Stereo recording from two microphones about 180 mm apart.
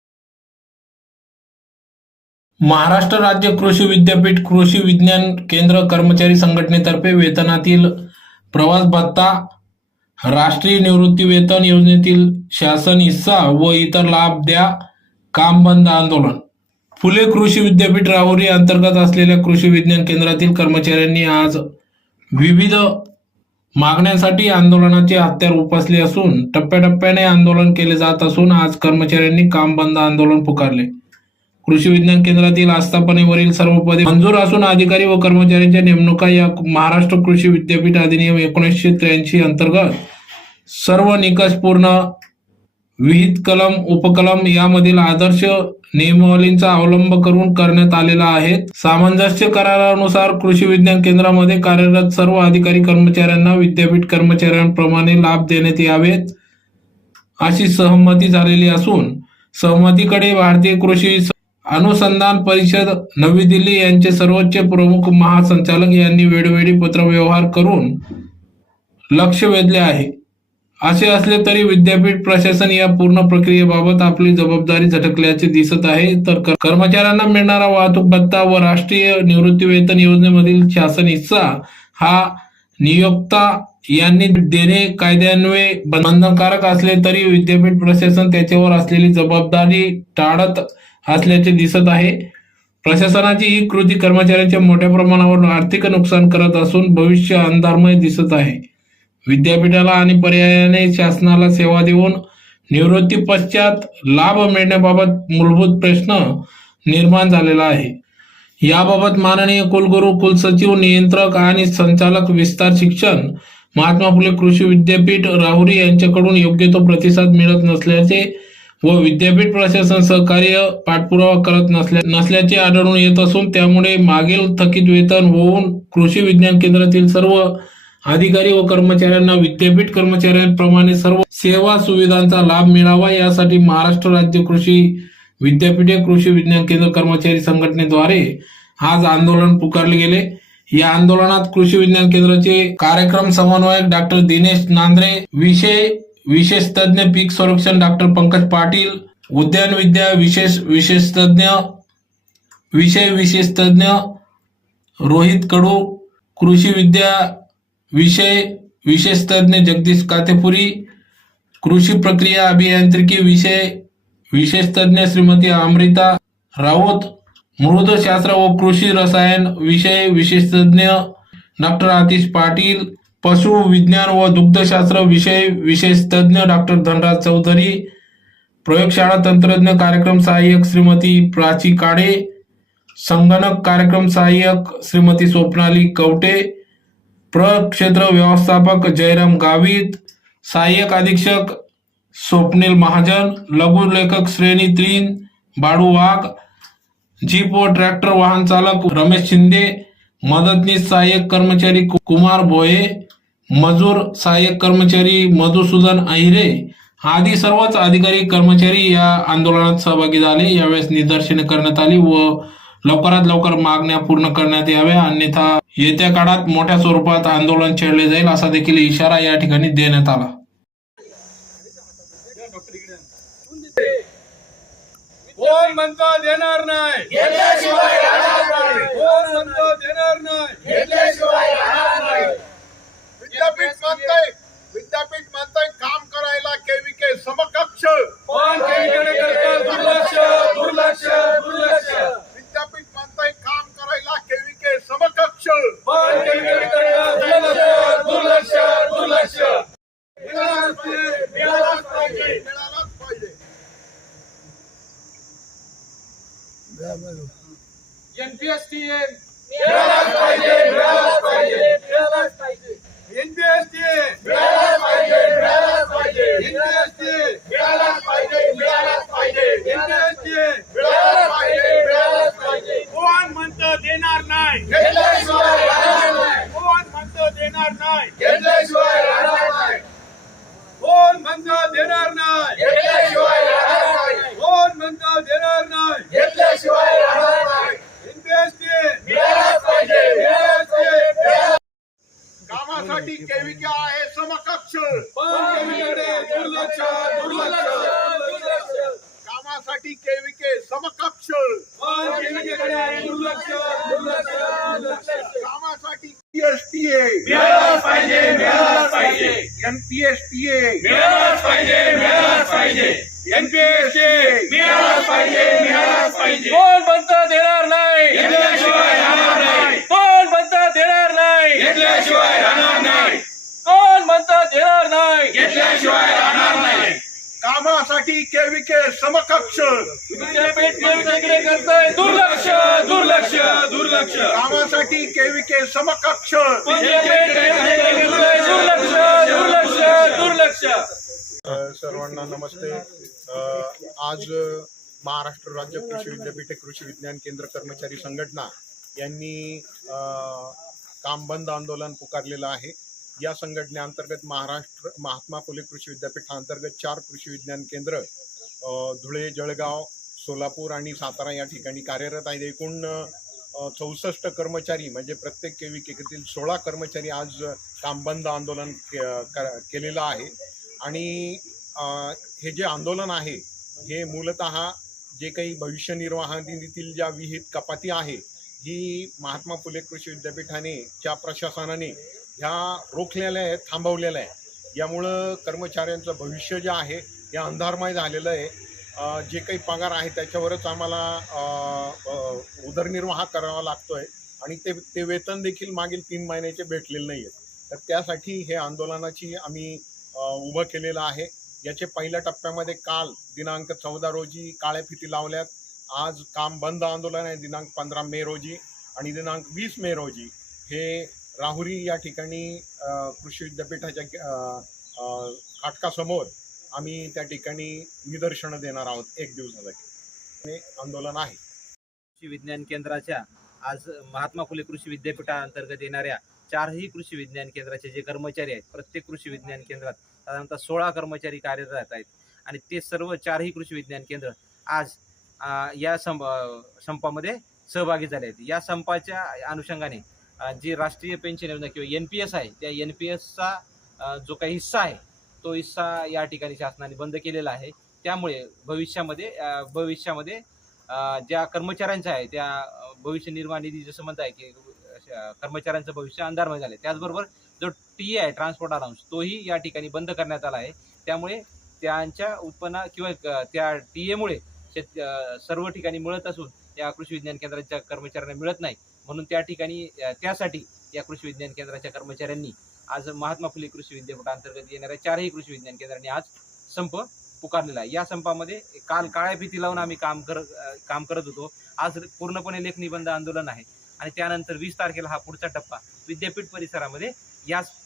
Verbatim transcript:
महाराष्ट्र राज्य कृषी विद्यापीठ कृषी विज्ञान केंद्र कर्मचारी संघटनेतर्फे वेतनातील प्रवास भत्ता, राष्ट्रीय निवृत्ती वेतन योजनेतील शासन हिस्सा व इतर लाभ द्या, काम बंद आंदोलन. फुले कृषी विद्यापीठ राहुरी अंतर्गत असलेल्या कृषी विज्ञान केंद्रातील कर्मचाऱ्यांनी आज विविध मागण्यांसाठी आंदोलनाचे हत्यार उपसले असून टप्प्याटप्प्याने आंदोलन केले जात असून आज कर्मचाऱ्यांनी काम बंद आंदोलन पुकारले. कृषी विज्ञान केंद्रातील आस्थापनेवरील सर्व पदे मंजूर असून अधिकारी व कर्मचाऱ्यांच्या नेमणुका या महाराष्ट्र कृषी विद्यापीठ अधिनियम एकोणीसशे त्र्याऐंशी अंतर्गत सर्व निकष पूर्ण विहित कलम उपकलम यामधील आदर्श नियमावलींचा अवलंब करून करण्यात आलेला आहे. सामंजस्य करारानुसार कृषी विज्ञान केंद्रामध्ये कार्यरत सर्व अधिकारी कर्मचाऱ्यांना विद्यापीठ कर्मचाऱ्यांप्रमाणे लाभ देण्यात यावेत अशी सहमती झालेली असून सहमतीकडे भारतीय कृषी अनुसंधान परिषद नवी दिल्ली यांचे सर्वोच्च प्रमुख महासंचालक यांनी वेळोवेळी पत्रव्यवहार करून लक्ष वेधले आहे. असे असले तरी विद्यापीठ प्रशासन या पूर्ण प्रक्रियेबाबत आपली जबाबदारी झटकल्याचे दिसत आहे. तर कर्मचाऱ्यांना मिळणारा वाहतूक भत्ता व राष्ट्रीय निवृत्ती वेतन योजनेमधील शासन हिस्सा हा नियोक्ता यांनी देणे कायद्यान्वये बंधनकारक असले तरी विद्यापीठ प्रशासन त्याच्यावर असलेली जबाबदारी टाळत असल्याचे दिसत आहे. प्रशासनाची ही कृती कर्मचाऱ्यांच्या मोठ्या प्रमाणावर आर्थिक नुकसान करत असून भविष्य अंधारमय दिसत आहे. विद्यापीठाला आणि पर्यायाने शासनाला सेवा देऊन निवृत्ती पश्चात लाभ मिळण्याबाबत मूलभूत प्रश्न निर्माण झालेला आहे. याबाबत माननीय कुलगुरू, कुलसचिव, नियंत्रक आणि संचालक विस्तार शिक्षण महात्मा फुले कृषी विद्यापीठ राहुरी यांच्याकडून योग्य तो प्रतिसाद मिळत नसल्याचे व विद्यापीठ प्रशासन सहकार्य पाठपुरावा करत नसल्या नसल्याचे आढळून येत असून त्यामुळे मागील थकीत वेतन होऊन कृषी विज्ञान केंद्रातील सर्व अधिकारी व कर्मचाऱ्यांना विद्यापीठ कर्मचाऱ्यांप्रमाणे सर्व सेवा सुविधांचा लाभ मिळावा यासाठी महाराष्ट्र राज्य कृषी विद्यापीठ कृषी विज्ञान केंद्र कर्मचारी संघटनेद्वारे आज आंदोलन पुकारले गेले. या आंदोलनात कृषी विज्ञान केंद्राचे कार्यक्रम समन्वयक डॉक्टर दिनेश नांद्रे, विषय विशेष तज्ञ पीक संरक्षण डॉक्टर पंकज पाटील, उद्यान विद्या विशेष विशेष तज्ञ विषय विशेष तज्ञ रोहित कडू, कृषी विद्या विषय विशेष तज्ञ जगदीश कातेपुरी, कृषी प्रक्रिया अभियांत्रिकी विषय विशेष तज्ञ श्रीमती अमृता राऊत, मृदशास्त्र व कृषी रसायन विषय विशेष तज्ञ डॉक्टर आतिश पाटील, पशु विज्ञान व दुग्धशास्त्र विषय विशेष तज्ञ डॉक्टर धनराज चौधरी, प्रयोगशाळा तंत्रज्ञ कार्यक्रम सहाय्यक श्रीमती प्राची काळे, संगणक कार्यक्रम सहाय्यक श्रीमती स्वप्नाली कवटे, प्रक्षेत्र व्यवस्थापक जयराम गावित, सहाय्यक अधीक्षक स्वप्नील महाजन, लघुलेखक श्रेणी तीन बाळू वाघ, जीप व ट्रॅक्टर वाहन चालक रमेश शिंदे, मदतनीस सहाय्यक कर्मचारी कुमार भोये, मजूर सहाय्यक कर्मचारी मधुसूदन अहिरे आदी सर्वच अधिकारी कर्मचारी या आंदोलनात सहभागी झाले. यावेळेस निदर्शने करण्यात आली व लवकरात लवकर मागण्या पूर्ण करण्यात याव्या, अन्यथा येत्या काळात मोठ्या स्वरूपात आंदोलन छेडले जाईल असा देखील इशारा या ठिकाणी देण्यात आला. कोण म्हणतो देणार नाही, घेतल्याशिवाय राहणार नाही. कोण म्हणतो देणार नाही, घेतल्याशिवाय राहणार नाही. विद्यापीठ म्हणतंय विद्यापीठ म्हणतंय काम करायला केविके समकक्ष, पण केविकेकडे करतं दुर्लक्ष दुर्लक्ष दुर्लक्ष. विद्यापीठ म्हणतंय काम करायला केविके समकक्ष, पण केविकेकडे करतं दुर्लक्ष दुर्लक्ष दुर्लक्ष. मिळालाच पाहिजे मिळालाच पाहिजे मिळालाच पाहिजे. एनपीएसटीए मिळालाच पाहिजे मिळालाच पाहिजे मिळालाच पाहिजे एनपीएसटीए मिळालाच पाहिजे मिळालाच पाहिजे एनपीएसटीए मिळालाच पाहिजे मिळालाच पाहिजे एनपीएसटीए मिळालाच पाहिजे मिळालाच पाहिजे कोण म्हणतो देणार नाही घेतल्याशिवाय राहणार नाही कोण म्हणतो देणार नाही घेतल्याशिवाय राहणार नाही कोण म्हणतो देणार नाही घेतल्याशिवाय राहणार नाही कोण म्हणतो देणार नाही घेतल्याशिवाय राहणार नाही मिळालाच पाहिजे मिळालाच पाहिजे कामासाठी केविके आहे समकक्ष पण केविकेकडे दुर्लक्ष दुर्लक्ष कामासाठी केविके समकक्ष पण केविकेकडे दुर्लक्ष दुर्लक्ष कामासाठी एनपीएसटीए मिळालाच पाहिजे मिळालाच पाहिजे एनपीएसटीए मिळालाच पाहिजे मिळालाच पाहिजे एनपीएसटीए मिळालाच पाहिजे मिळालाच पाहिजे कोण म्हणतं देणार नाही घेतल्याशिवाय राहणार नाही कोण म्हणतं देणार नाही घेतल्याशिवाय राहणार नाही कोण म्हणतं देणार नाही घेतल्याशिवाय राहणार नाही कामासाठी केविके समकक्ष विद्यापीठ केविकेकडे करतोय दुर्लक्ष दुर्लक्ष दुर्लक्ष कामासाठी केविके समकक्ष विद्यापीठ केविकेकडे करतोय दुर्लक्ष दुर्लक्ष दुर्लक्ष सर्वांना नमस्ते. आज महाराष्ट्र राज्य कृषी विद्यापीठ कृषी विज्ञान केंद्र कर्मचारी संघटना यांनी काम बंद आंदोलन पुकारलेलं आहे. या संघटनेअंतर्गत महाराष्ट्र महात्मा फुले कृषी विद्यापीठांतर्गत चार कृषी विज्ञान केंद्र धुळे, जळगाव, सोलापूर आणि सातारा या ठिकाणी कार्यरत आहेत. एकूण चौसष्ट कर्मचारी म्हणजे प्रत्येक केविकेतील सोळा कर्मचारी आज काम बंद आंदोलन के केलेलं आहे. आणि हे जे आंदोलन आहे हे मूलतः जे काही भविष्य निर्वाह निधीतील ज्या विहित कपाती आहे ही महात्मा फुले कृषी विद्यापीठाने च्या प्रशासनाने ह्या रोखलेल्या आहेत, थांबवलेल्या आहे. यामुळं कर्मचाऱ्यांचं भविष्य जे आहे हे अंधारमय झालेलं आहे. जे काही पगार आहे त्याच्यावरच आम्हाला उदरनिर्वाह करावा लागतो आहे आणि ते ते वेतन देखील मागील तीन महिन्याचे भेटलेले नाही आहेत. तर त्यासाठी हे आंदोलनाची आम्ही उभं केलेलं आहे. याचे पहिल्या टप्प्यामध्ये काल दिनांक चौदा रोजी काळ्या फिती लावल्यात. आज काम बंद आंदोलन आहे दिनांक पंधरा मे रोजी आणि दिनांक वीस मे रोजी हे राहुरी या ठिकाणी कृषी विद्यापीठाच्या फाटकासमोर आम्ही त्या ठिकाणी निदर्शनं देणार आहोत. एक दिवसासाठी आंदोलन आहे. कृषी विज्ञान केंद्राच्या आज महात्मा फुले कृषी विद्यापीठाअंतर्गत येणाऱ्या चारही कृषी विज्ञान केंद्राचे जे कर्मचारी आहेत प्रत्येक कृषी विज्ञान केंद्रात साधारणतः सोळा कर्मचारी कार्यरत आहेत आणि ते सर्व चारही कृषी विज्ञान केंद्र आज या संप संपामध्ये सहभागी झाले आहेत. या संपाच्या अनुषंगाने जी राष्ट्रीय पेन्शन योजना किंवा एन पी एस आहे त्या एन पी एसचा जो काही हिस्सा आहे तो हिस्सा या ठिकाणी शासनाने बंद केलेला आहे. त्यामुळे भविष्यामध्ये भविष्यामध्ये ज्या कर्मचाऱ्यांचा आहे त्या भविष्य निर्वाह निधी जसं म्हणत आहे की कर्मचाऱ्यांचं भविष्य अंधारमय झाले. त्याचबरोबर जो टी आहे ट्रान्सपोर्ट अलाउन्स तोही या ठिकाणी बंद करण्यात आला आहे. त्यामुळे त्यांच्या उत्पन्न किंवा त्या टी एमुळे शेत सर्व ठिकाणी मिळत असून या कृषी विज्ञान केंद्राच्या कर्मचाऱ्यांना मिळत नाही. म्हणून त्या ठिकाणी त्यासाठी या कृषी विज्ञान केंद्राच्या कर्मचाऱ्यांनी आज महात्मा फुले कृषी विद्यापीठांतर्गत येणाऱ्या चारही कृषी विज्ञान केंद्रांनी आज संप पुकारलेला आहे. या संपामध्ये काल काळ्या फिती लावून आम्ही काम कर काम करत होतो. आज पूर्णपणे लेखनिबंध आंदोलन आहे आणि त्यानंतर वीस तारखेला हा पुढचा टप्पा विद्यापीठ परिसरामध्ये याच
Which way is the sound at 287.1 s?
10° left (ahead or behind).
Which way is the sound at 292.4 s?
10° left (ahead or behind).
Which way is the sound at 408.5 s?
5° right (ahead or behind).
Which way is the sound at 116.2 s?
Centre (ahead or behind).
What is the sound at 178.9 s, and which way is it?
Speech, 15° left (ahead or behind).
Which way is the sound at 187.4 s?
15° left (ahead or behind).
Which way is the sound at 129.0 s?
15° left (ahead or behind).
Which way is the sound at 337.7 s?
10° left (ahead or behind).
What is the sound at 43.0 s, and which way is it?
A man's voice, centre (ahead or behind).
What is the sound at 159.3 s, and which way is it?
A man's voice, 25° left (ahead or behind).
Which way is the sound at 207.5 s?
30° left (ahead or behind).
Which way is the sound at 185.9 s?
15° left (ahead or behind).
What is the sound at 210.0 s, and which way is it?
A man's voice, 35° left (ahead or behind).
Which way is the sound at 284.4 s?
5° left (ahead or behind).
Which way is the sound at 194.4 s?
Centre (ahead or behind).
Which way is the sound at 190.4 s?
30° left (ahead or behind).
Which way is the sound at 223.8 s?
Centre (ahead or behind).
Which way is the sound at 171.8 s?
25° left (ahead or behind).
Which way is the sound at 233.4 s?
Centre (ahead or behind).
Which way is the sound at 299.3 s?
Centre (ahead or behind).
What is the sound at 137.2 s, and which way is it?
Speech, 5° left (ahead or behind).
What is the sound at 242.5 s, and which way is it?
Music, 15° left (ahead or behind).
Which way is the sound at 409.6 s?
5° right (ahead or behind).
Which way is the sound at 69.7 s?
5° left (ahead or behind).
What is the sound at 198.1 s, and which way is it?
Speech, 40° left (ahead or behind).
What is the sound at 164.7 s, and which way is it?
Speech, 20° left (ahead or behind).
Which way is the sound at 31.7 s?
Centre (ahead or behind).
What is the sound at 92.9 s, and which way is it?
Speech, 5° left (ahead or behind).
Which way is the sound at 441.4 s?
5° right (ahead or behind).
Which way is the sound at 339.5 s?
30° right (ahead or behind).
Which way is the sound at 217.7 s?
Centre (ahead or behind).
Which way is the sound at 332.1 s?
10° left (ahead or behind).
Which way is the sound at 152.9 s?
20° left (ahead or behind).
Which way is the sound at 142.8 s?
15° left (ahead or behind).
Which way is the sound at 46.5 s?
Centre (ahead or behind).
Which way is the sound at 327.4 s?
15° right (ahead or behind).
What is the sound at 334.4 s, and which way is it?
A man's voice, 15° right (ahead or behind).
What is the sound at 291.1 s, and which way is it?
Whoop, 25° right (ahead or behind).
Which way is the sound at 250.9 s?
15° left (ahead or behind).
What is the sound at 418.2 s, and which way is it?
Speech, 5° right (ahead or behind).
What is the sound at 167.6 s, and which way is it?
Speech, 25° left (ahead or behind).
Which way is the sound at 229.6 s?
20° left (ahead or behind).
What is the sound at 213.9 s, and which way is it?
A man's voice, 35° left (ahead or behind).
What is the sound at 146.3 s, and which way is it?
A man's voice, 20° left (ahead or behind).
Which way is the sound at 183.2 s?
15° left (ahead or behind).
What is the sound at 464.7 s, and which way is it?
Speech, 5° right (ahead or behind).